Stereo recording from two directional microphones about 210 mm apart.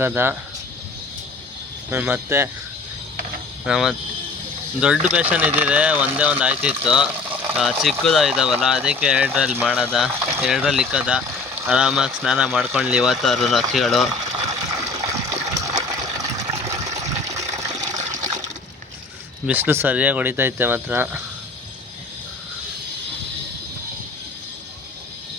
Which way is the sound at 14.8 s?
15° right (ahead or behind).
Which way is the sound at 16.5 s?
15° right (ahead or behind).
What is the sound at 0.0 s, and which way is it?
Speech, 10° right (ahead or behind).